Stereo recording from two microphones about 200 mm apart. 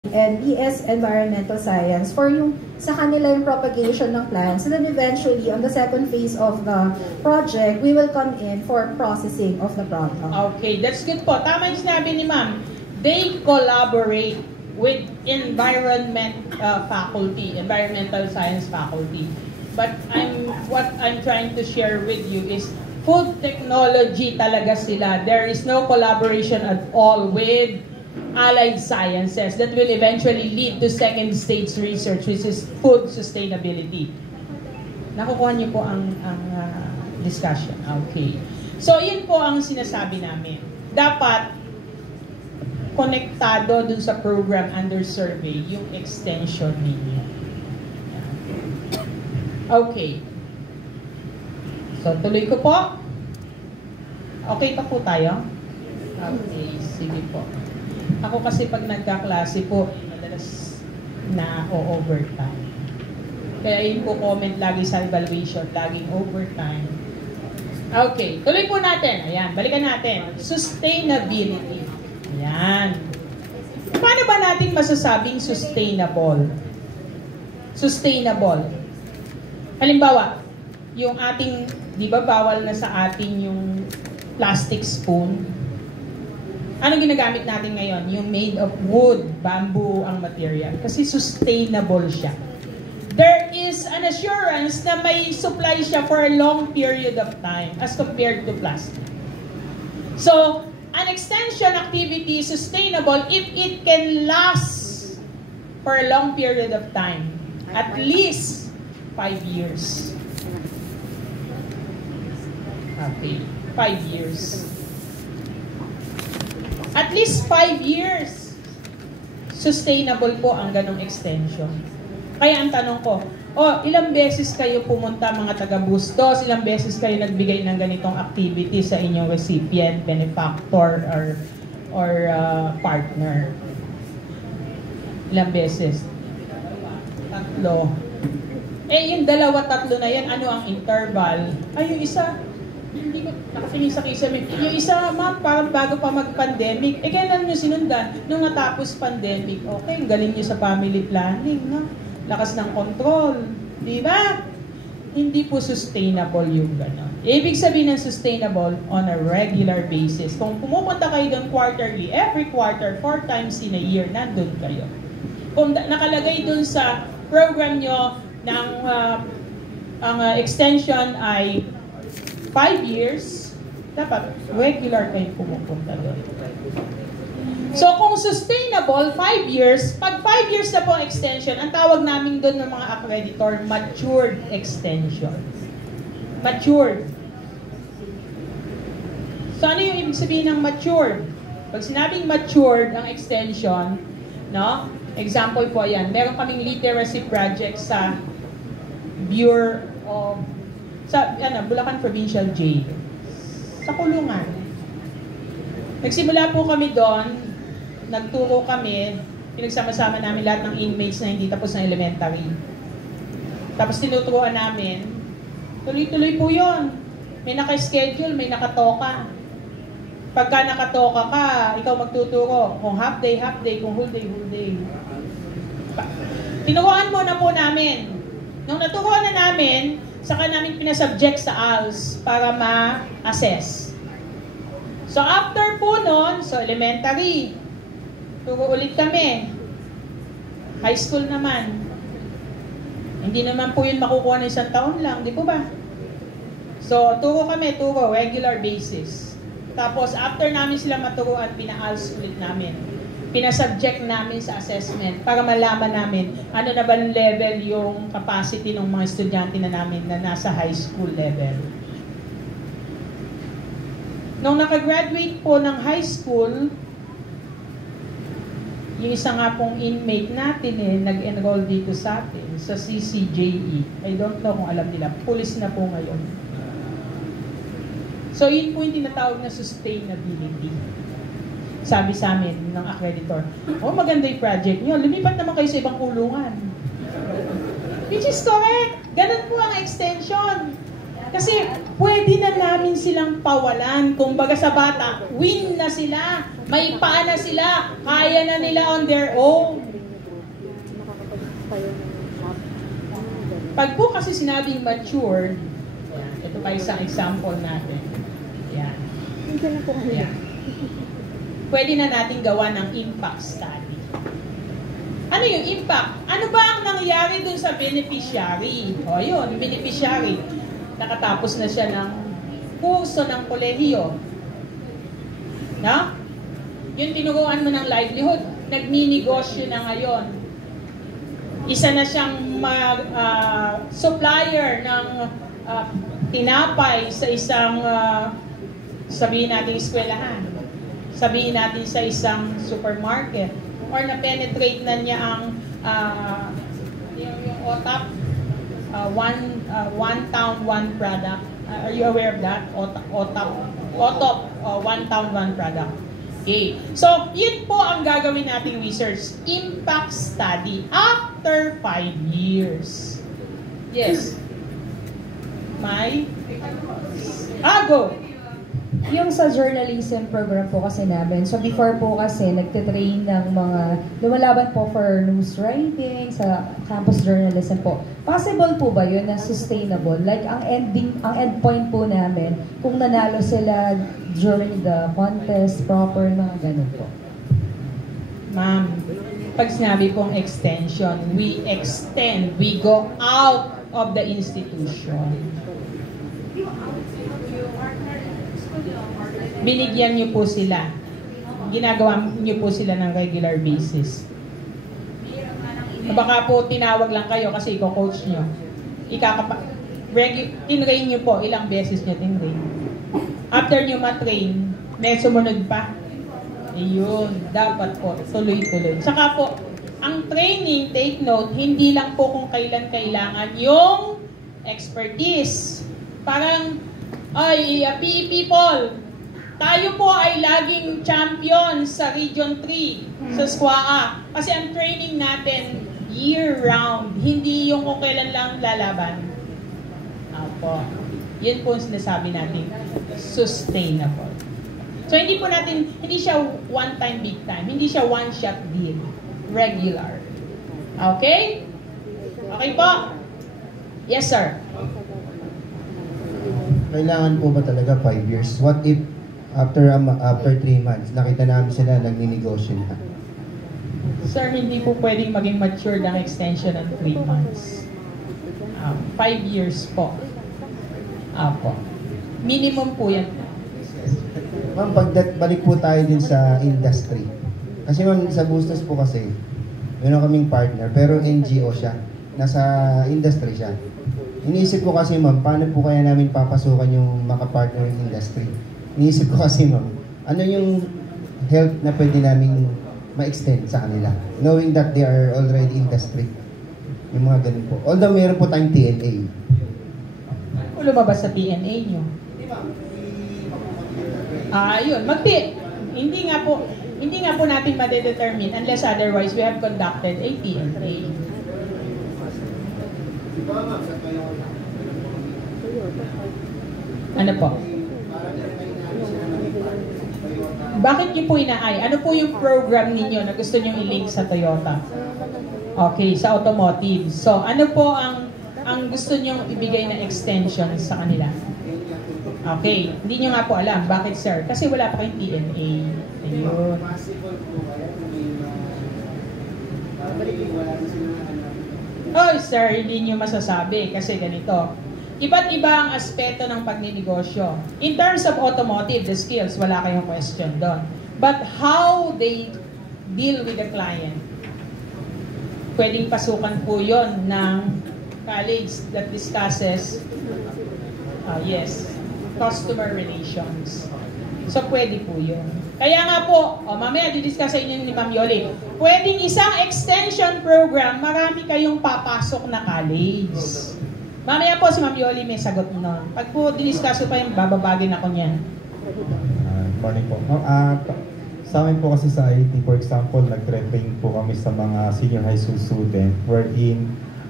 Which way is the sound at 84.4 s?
20° left (ahead or behind).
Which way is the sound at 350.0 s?
20° left (ahead or behind).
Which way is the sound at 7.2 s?
20° left (ahead or behind).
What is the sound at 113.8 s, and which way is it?
A woman's voice, 20° left (ahead or behind).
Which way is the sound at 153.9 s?
20° left (ahead or behind).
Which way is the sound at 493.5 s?
20° left (ahead or behind).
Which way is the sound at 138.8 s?
20° left (ahead or behind).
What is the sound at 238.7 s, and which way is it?
A woman's voice, 20° left (ahead or behind).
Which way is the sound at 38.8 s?
20° left (ahead or behind).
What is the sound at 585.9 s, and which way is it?
A woman's voice, 20° left (ahead or behind).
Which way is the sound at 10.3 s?
20° left (ahead or behind).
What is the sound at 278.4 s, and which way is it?
A woman's voice, 20° left (ahead or behind).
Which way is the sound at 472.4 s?
20° left (ahead or behind).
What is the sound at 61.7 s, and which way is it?
A woman's voice, 20° left (ahead or behind).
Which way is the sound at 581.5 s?
20° left (ahead or behind).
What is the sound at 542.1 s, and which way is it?
A woman's voice, 20° left (ahead or behind).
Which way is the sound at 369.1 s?
20° left (ahead or behind).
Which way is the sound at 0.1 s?
20° left (ahead or behind).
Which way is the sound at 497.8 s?
20° left (ahead or behind).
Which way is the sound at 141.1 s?
20° left (ahead or behind).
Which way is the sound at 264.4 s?
20° left (ahead or behind).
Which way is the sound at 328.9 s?
20° left (ahead or behind).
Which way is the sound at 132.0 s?
20° left (ahead or behind).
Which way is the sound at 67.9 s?
20° left (ahead or behind).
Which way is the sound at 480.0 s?
20° left (ahead or behind).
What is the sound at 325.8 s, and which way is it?
A woman's voice, 20° left (ahead or behind).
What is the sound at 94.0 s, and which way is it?
A woman's voice, 20° left (ahead or behind).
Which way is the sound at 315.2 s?
20° left (ahead or behind).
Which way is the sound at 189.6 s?
20° left (ahead or behind).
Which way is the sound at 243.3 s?
20° left (ahead or behind).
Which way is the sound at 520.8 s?
20° left (ahead or behind).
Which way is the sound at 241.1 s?
20° left (ahead or behind).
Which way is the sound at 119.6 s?
20° left (ahead or behind).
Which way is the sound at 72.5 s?
20° left (ahead or behind).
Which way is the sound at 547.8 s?
20° left (ahead or behind).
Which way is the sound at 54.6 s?
20° left (ahead or behind).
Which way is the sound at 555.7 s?
20° left (ahead or behind).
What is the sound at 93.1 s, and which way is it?
A woman's voice, 20° left (ahead or behind).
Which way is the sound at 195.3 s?
20° left (ahead or behind).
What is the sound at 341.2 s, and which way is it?
A woman's voice, 20° left (ahead or behind).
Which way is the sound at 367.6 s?
20° left (ahead or behind).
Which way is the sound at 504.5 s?
20° left (ahead or behind).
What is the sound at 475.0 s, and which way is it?
A man's voice, 20° left (ahead or behind).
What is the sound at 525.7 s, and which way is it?
A woman's voice, 20° left (ahead or behind).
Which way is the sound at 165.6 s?
20° left (ahead or behind).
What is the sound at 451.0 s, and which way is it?
A man's voice, 20° left (ahead or behind).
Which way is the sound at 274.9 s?
20° left (ahead or behind).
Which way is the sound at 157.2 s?
20° left (ahead or behind).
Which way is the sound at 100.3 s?
20° left (ahead or behind).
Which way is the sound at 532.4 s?
20° left (ahead or behind).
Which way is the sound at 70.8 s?
20° left (ahead or behind).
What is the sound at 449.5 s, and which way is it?
A man's voice, 20° left (ahead or behind).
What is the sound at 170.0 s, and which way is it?
A woman's voice, 20° left (ahead or behind).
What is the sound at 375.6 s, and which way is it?
A woman's voice, 20° left (ahead or behind).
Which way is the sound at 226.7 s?
20° left (ahead or behind).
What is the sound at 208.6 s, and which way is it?
A woman's voice, 20° left (ahead or behind).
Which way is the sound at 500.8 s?
20° left (ahead or behind).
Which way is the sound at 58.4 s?
20° left (ahead or behind).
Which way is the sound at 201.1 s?
20° left (ahead or behind).